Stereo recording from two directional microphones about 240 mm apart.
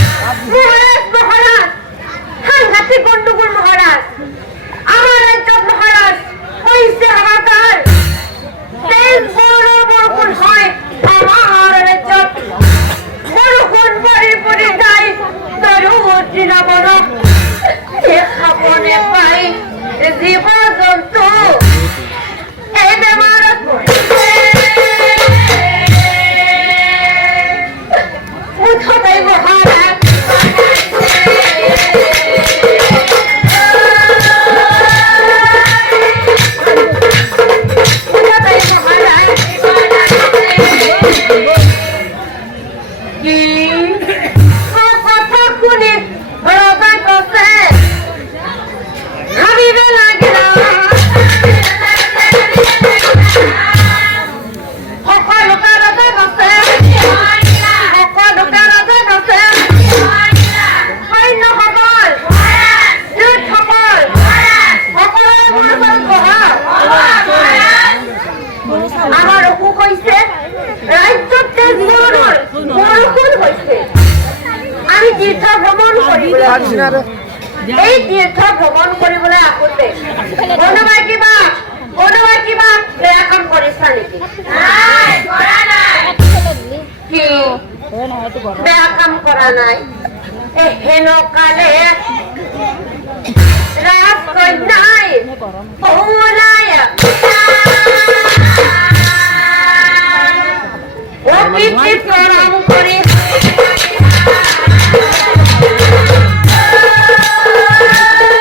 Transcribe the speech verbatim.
মহারাজ মহারাজ হাঙ্গাতে গন্ডগোল মহারাজ আমার রাজ্যত মহারাজ হইছে হাহাকার তেজ বড় বরকুন হয় আমার রাজ্যত বরকুন পরে পরে যায় দরুদ্রি না বড় খাবনে পাই জীব জন্তু এই বেমারত মুঠতে মহারাজ এই তীর্থ ভ্রমণ কৰিবলৈ আহোঁতে কোনোবাই কিবা কোনোবাই কিবা বেয়া কাম কৰিছা নেকি? কি বেয়া কাম কৰা নাই? হেনকালে ৰাজকন্যাই পহুলাই অতিথি প্ৰণাম কৰি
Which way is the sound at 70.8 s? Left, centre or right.
Right.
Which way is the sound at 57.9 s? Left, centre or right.
Right.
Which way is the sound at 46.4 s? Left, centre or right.
Right.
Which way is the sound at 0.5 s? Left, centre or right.
Right.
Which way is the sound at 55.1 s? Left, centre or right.
Right.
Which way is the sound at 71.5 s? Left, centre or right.
Right.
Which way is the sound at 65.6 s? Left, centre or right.
Right.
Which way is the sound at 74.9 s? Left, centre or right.
Right.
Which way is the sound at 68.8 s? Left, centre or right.
Right.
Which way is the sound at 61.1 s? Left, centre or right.
Right.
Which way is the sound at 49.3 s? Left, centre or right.
Right.